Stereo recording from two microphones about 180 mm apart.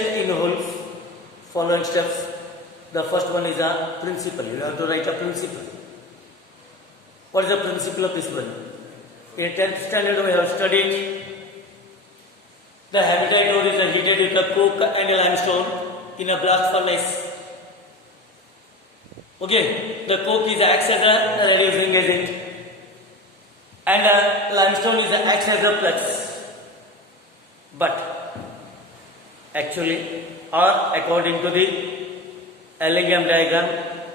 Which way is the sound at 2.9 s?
20° left (ahead or behind).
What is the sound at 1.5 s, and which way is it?
A man's voice, 20° left (ahead or behind).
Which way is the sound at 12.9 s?
25° left (ahead or behind).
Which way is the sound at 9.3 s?
15° left (ahead or behind).